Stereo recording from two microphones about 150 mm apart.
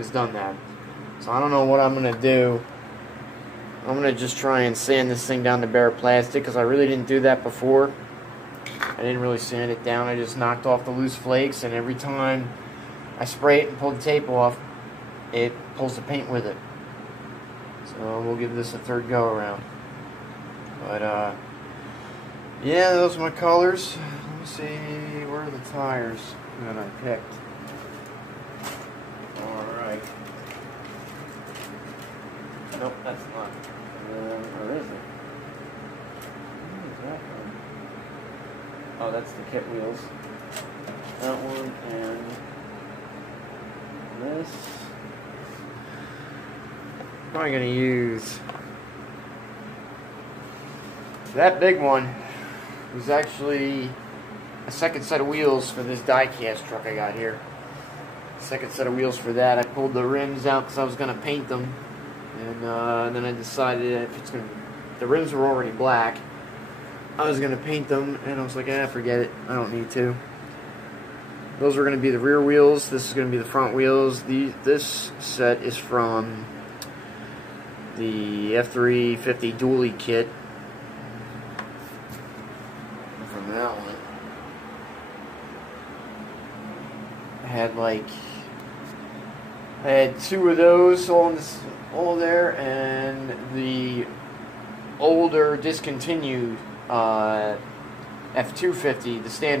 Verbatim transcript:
has done that. So I don't know what I'm going to do. I'm going to just try and sand this thing down to bare plastic, because I really didn't do that before. I didn't really sand it down. I just knocked off the loose flakes, and every time I spray it and pull the tape off, it pulls the paint with it. So we'll give this a third go around. But uh, yeah, those are my colors. Let me see, where are the tires that I picked? Alright. Nope, that's not. Uh, where is it? Where is that one? Oh, that's the kit wheels. That one and this. Probably going to use that big one. Was actually a second set of wheels for this die-cast truck I got here. Second set of wheels for that. I pulled the rims out because I was going to paint them, and uh, then I decided if it's going to, the rims were already black, I was going to paint them, and I was like, ah, forget it, I don't need to. Those were going to be the rear wheels. This is going to be the front wheels. The, this set is from the F three fifty dually kit. From that one. I had like, I had two of those all, in this, all there, and the older discontinued uh, F two fifty, the standard.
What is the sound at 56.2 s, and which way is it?
Speech, 10° right (ahead or behind).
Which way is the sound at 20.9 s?
Centre (ahead or behind).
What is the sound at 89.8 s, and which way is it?
Speech, centre (ahead or behind).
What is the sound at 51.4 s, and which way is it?
Speech, 10° right (ahead or behind).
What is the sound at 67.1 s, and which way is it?
A man's voice, 5° left (ahead or behind).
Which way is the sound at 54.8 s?
Centre (ahead or behind).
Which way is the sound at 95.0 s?
5° left (ahead or behind).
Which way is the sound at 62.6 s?
5° left (ahead or behind).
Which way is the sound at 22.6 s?
5° left (ahead or behind).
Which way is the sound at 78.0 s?
5° left (ahead or behind).